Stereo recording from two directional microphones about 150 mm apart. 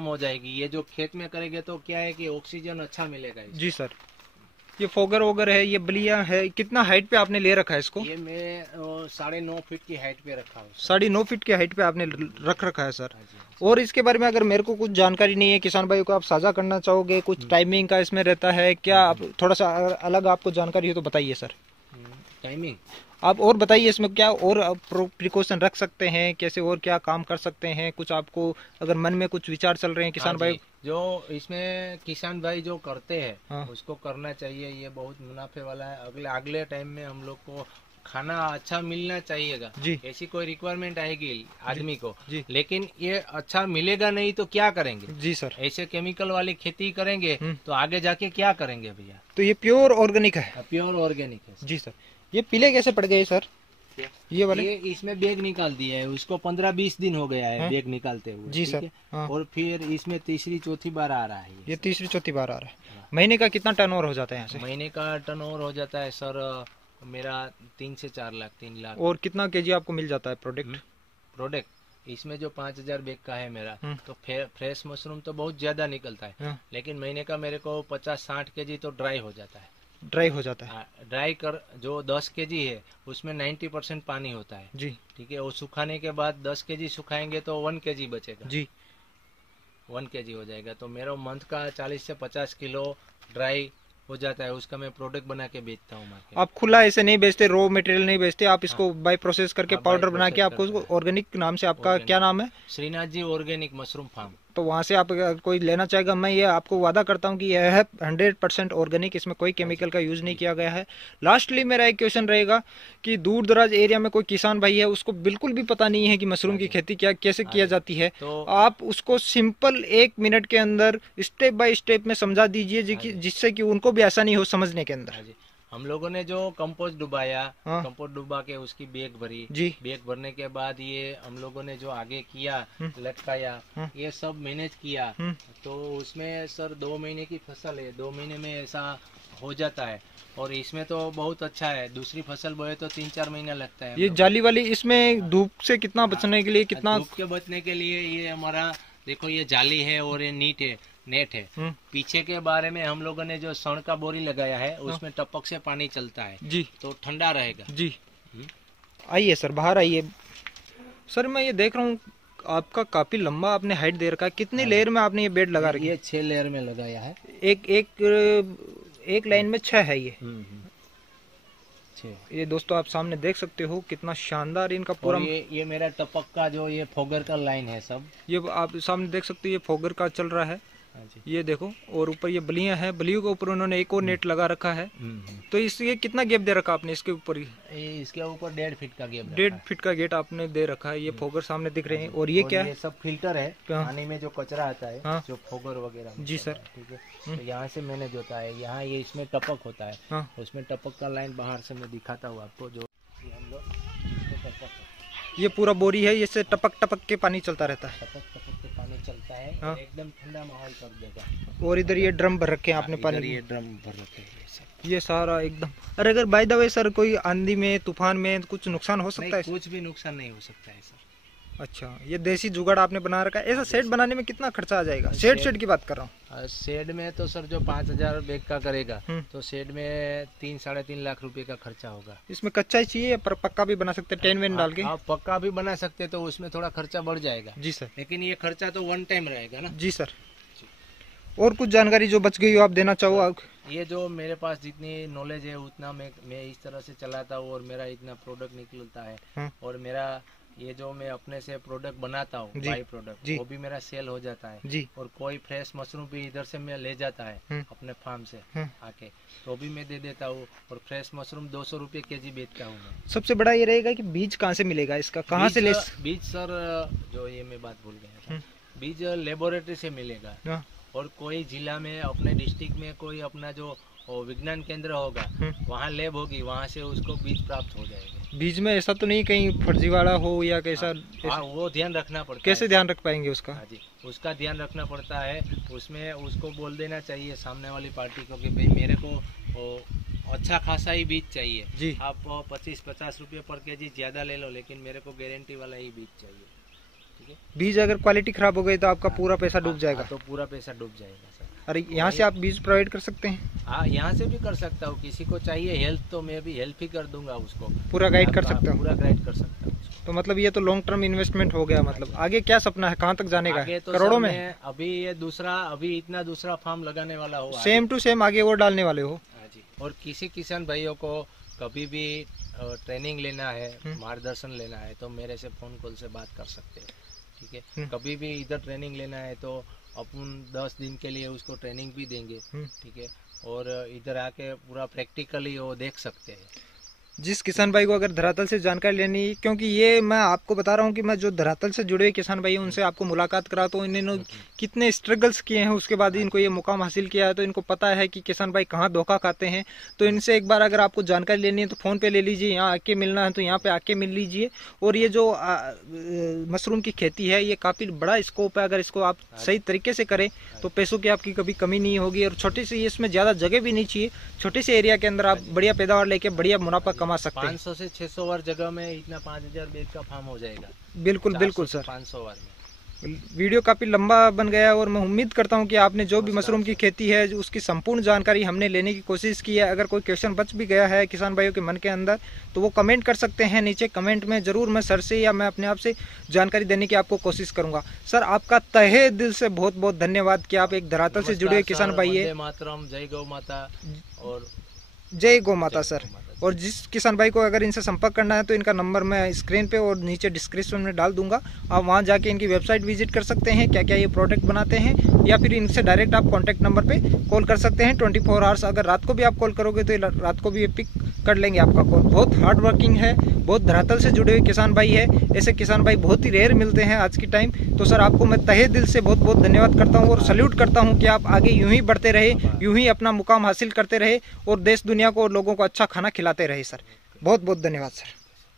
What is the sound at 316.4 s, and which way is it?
Speech, 25° left (ahead or behind).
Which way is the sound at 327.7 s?
Centre (ahead or behind).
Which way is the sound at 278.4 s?
5° left (ahead or behind).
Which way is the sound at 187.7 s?
15° left (ahead or behind).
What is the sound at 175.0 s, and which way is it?
Speech, 25° right (ahead or behind).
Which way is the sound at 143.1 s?
15° left (ahead or behind).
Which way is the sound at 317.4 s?
5° left (ahead or behind).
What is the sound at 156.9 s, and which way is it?
Speech, 85° left.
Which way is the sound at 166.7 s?
65° right (ahead or behind).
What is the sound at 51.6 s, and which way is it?
Speech, 20° left (ahead or behind).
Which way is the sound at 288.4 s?
90° left.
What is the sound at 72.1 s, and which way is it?
Speech, 15° left (ahead or behind).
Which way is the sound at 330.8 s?
40° left (ahead or behind).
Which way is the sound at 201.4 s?
35° right (ahead or behind).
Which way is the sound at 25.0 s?
10° left (ahead or behind).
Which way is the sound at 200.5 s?
55° right (ahead or behind).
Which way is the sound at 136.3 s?
70° right (ahead or behind).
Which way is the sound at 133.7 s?
Centre (ahead or behind).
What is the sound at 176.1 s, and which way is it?
Speech, 55° right (ahead or behind).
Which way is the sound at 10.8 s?
5° right (ahead or behind).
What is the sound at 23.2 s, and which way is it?
Speech, 30° left (ahead or behind).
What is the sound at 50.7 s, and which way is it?
Speech, 65° right (ahead or behind).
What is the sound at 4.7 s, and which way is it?
A man's voice, 5° left (ahead or behind).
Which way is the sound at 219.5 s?
90° left.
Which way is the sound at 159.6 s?
20° left (ahead or behind).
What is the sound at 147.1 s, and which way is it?
Speech, 70° left (ahead or behind).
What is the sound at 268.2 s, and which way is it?
A man's voice, 5° left (ahead or behind).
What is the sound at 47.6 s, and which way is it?
Speech, 5° left (ahead or behind).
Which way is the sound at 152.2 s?
30° left (ahead or behind).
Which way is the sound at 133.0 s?
20° right (ahead or behind).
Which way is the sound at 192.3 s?
20° left (ahead or behind).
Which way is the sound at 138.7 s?
15° right (ahead or behind).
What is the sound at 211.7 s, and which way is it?
A man's voice, centre (ahead or behind).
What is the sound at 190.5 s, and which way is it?
A man's voice, centre (ahead or behind).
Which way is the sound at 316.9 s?
40° left (ahead or behind).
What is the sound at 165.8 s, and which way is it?
Speech, 60° right (ahead or behind).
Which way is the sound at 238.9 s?
90° left.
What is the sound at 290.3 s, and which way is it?
A man's voice, 90° left.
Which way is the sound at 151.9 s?
50° left (ahead or behind).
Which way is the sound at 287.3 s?
30° left (ahead or behind).